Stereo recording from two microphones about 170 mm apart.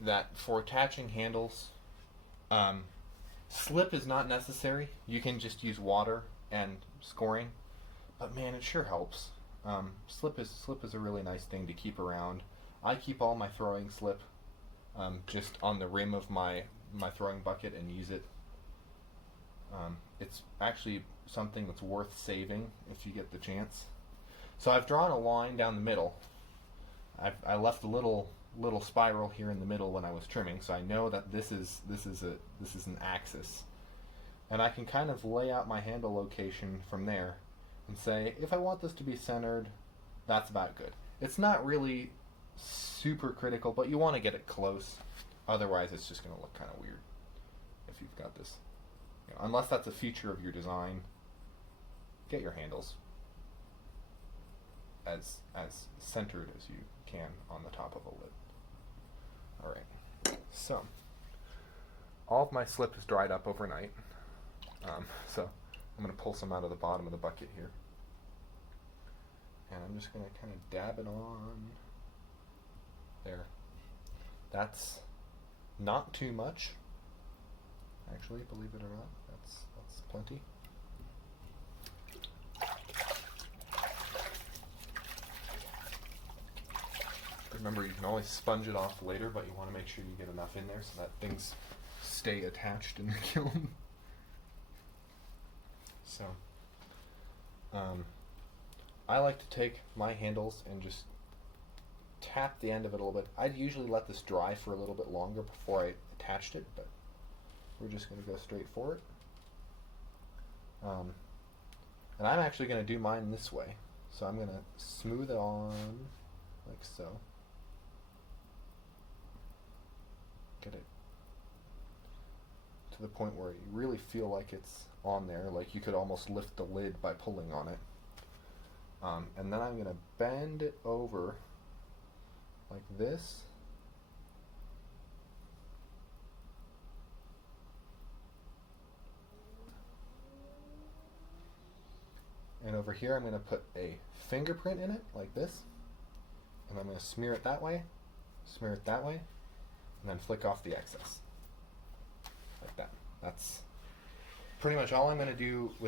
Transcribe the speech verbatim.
that for attaching handles, um, slip is not necessary. You can just use water and scoring, but man, it sure helps. Um, slip is slip is a really nice thing to keep around. I keep all my throwing slip um, just on the rim of my my throwing bucket and use it. Um, it's actually something that's worth saving if you get the chance. So I've drawn a line down the middle. I've, I left a little little spiral here in the middle when I was trimming, so I know that this is this is a this is an axis, and I can kind of lay out my handle location from there and say, if I want this to be centered, that's about good. It's not really super critical, but you want to get it close. Otherwise, it's just going to look kind of weird if you've got this. You know, unless that's a feature of your design, get your handles as as centered as you can on the top of a lid. All right, so all of my slip is dried up overnight. Um, so I'm going to pull some out of the bottom of the bucket here, and I'm just going to kind of dab it on there. That's not too much, actually, believe it or not. That's that's plenty. Remember, you can always sponge it off later, but you want to make sure you get enough in there so that things stay attached in the kiln. So, um, I like to take my handles and just tap the end of it a little bit. I'd usually let this dry for a little bit longer before I attached it, but we're just going to go straight for it. Um, and I'm actually going to do mine this way. So I'm going to smooth it on like so. Get it to the point where you really feel like it's on there, like you could almost lift the lid by pulling on it. Um, and then I'm going to bend it over like this. And over here I'm going to put a fingerprint in it, like this. And I'm going to smear it that way, smear it that way, and then flick off the excess. Like that. That's pretty much all I'm going to do with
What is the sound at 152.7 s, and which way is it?
Speech, 40° left (ahead or behind).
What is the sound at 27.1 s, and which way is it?
Speech, 40° left (ahead or behind).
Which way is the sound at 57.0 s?
30° left (ahead or behind).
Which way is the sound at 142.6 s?
30° left (ahead or behind).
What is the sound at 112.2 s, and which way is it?
Speech, 30° left (ahead or behind).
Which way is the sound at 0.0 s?
30° left (ahead or behind).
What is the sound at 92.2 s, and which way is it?
Speech, 65° left (ahead or behind).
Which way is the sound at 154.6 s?
50° left (ahead or behind).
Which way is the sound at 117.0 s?
30° left (ahead or behind).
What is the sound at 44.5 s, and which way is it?
Speech, 45° left (ahead or behind).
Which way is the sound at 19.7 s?
30° left (ahead or behind).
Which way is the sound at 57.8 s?
25° left (ahead or behind).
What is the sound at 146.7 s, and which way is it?
Speech, 30° left (ahead or behind).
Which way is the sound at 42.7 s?
25° left (ahead or behind).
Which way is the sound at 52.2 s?
25° left (ahead or behind).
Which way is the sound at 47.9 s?
25° left (ahead or behind).